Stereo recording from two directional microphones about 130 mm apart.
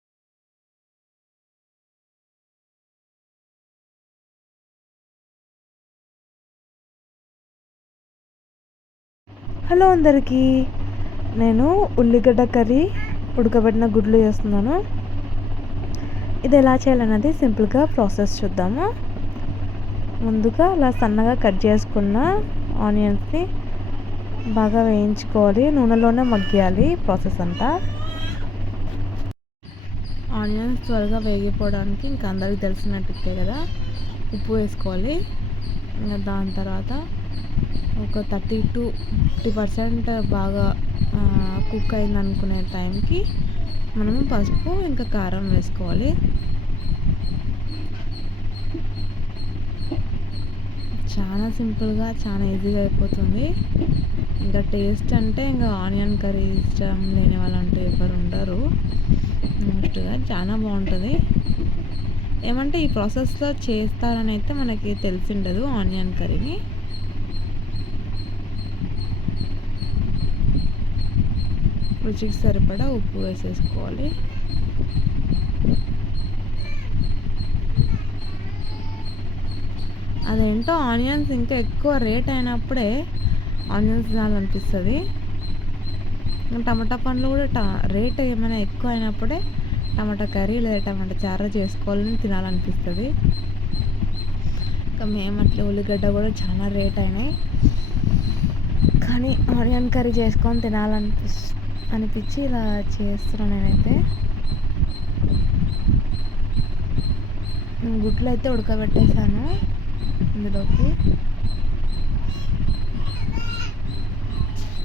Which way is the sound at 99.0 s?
20° left (ahead or behind).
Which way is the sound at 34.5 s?
30° left (ahead or behind).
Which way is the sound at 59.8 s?
45° left (ahead or behind).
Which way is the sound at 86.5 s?
35° left (ahead or behind).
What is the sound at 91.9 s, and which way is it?
Speech, 35° left (ahead or behind).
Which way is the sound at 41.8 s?
35° left (ahead or behind).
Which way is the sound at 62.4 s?
40° left (ahead or behind).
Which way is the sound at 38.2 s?
35° left (ahead or behind).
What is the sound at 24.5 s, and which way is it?
Speech, 10° left (ahead or behind).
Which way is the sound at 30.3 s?
30° left (ahead or behind).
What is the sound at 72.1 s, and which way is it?
Speech, 45° left (ahead or behind).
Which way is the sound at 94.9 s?
40° left (ahead or behind).